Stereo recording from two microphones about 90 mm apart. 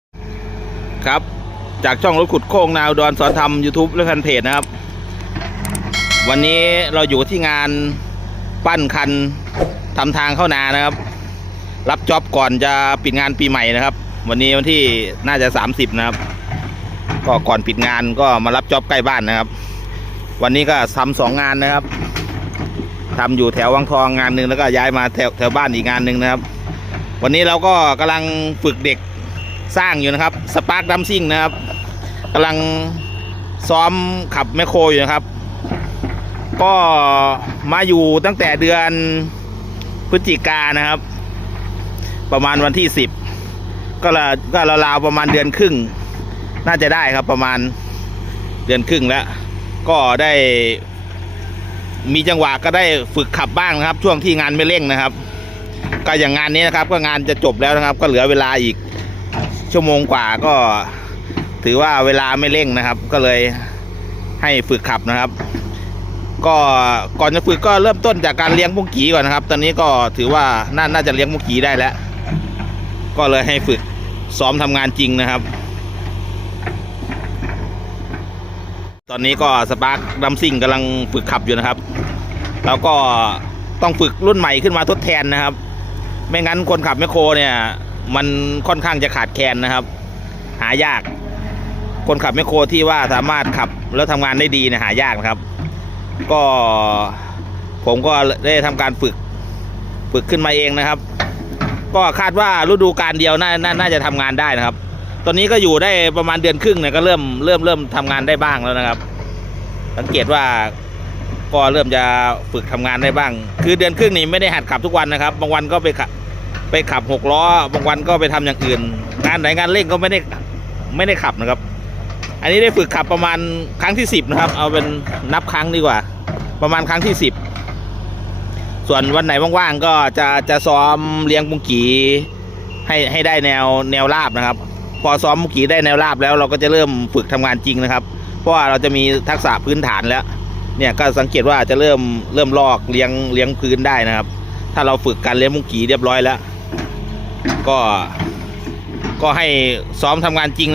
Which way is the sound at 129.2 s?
20° left (ahead or behind).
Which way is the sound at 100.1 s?
20° left (ahead or behind).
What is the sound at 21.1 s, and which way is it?
Speech, 30° right (ahead or behind).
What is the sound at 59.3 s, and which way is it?
Speech, 25° left (ahead or behind).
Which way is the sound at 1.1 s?
10° left (ahead or behind).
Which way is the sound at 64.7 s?
15° left (ahead or behind).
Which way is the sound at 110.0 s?
5° right (ahead or behind).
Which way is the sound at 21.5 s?
30° right (ahead or behind).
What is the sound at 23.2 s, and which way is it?
Speech, 25° right (ahead or behind).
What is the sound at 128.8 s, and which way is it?
A man's voice, 15° left (ahead or behind).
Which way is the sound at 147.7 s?
5° left (ahead or behind).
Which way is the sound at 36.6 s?
20° left (ahead or behind).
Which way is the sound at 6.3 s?
15° left (ahead or behind).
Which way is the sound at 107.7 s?
Centre (ahead or behind).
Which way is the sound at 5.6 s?
Centre (ahead or behind).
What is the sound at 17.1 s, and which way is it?
Speech, 10° right (ahead or behind).